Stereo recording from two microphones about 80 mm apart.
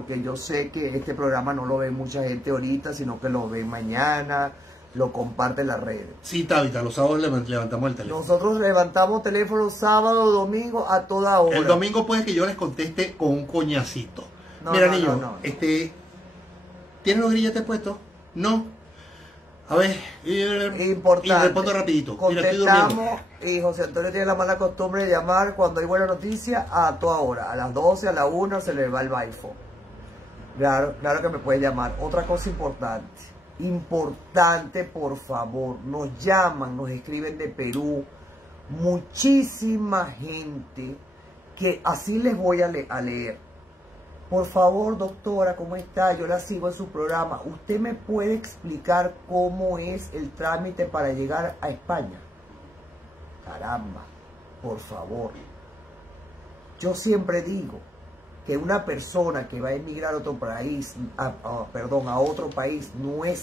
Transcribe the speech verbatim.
Porque yo sé que este programa no lo ve mucha gente ahorita, sino que lo ven mañana, lo comparte en las redes. Sí, Tabitha, los sábados levantamos el teléfono. Nosotros levantamos teléfono sábado, domingo, a toda hora. El domingo puede que yo les conteste con un coñacito. No, Mira, no, niño, no, no. este, ¿tienen los grilletes puestos? No. A ver, Importante. y respondo rapidito. Contestamos, y José Antonio tiene la mala costumbre de llamar cuando hay buena noticia a toda hora. A las doce, a la una se le va el baifo. Claro, claro que me puede llamar. Otra cosa importante, importante, por favor, nos llaman, nos escriben de Perú, muchísima gente, que así les voy a, le a leer. Por favor, doctora, ¿cómo está? Yo la sigo en su programa. ¿Usted me puede explicar cómo es el trámite para llegar a España? Caramba, por favor. Yo siempre digo que una persona que va a emigrar a otro país, a, a, perdón, a otro país, no es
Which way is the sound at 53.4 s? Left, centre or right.
Right.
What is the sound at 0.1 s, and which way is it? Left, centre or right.
Speech, right.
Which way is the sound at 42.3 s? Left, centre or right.
Right.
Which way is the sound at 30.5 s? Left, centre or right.
Right.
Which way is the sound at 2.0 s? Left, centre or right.
Right.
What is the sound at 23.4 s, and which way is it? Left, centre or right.
A man's voice, right.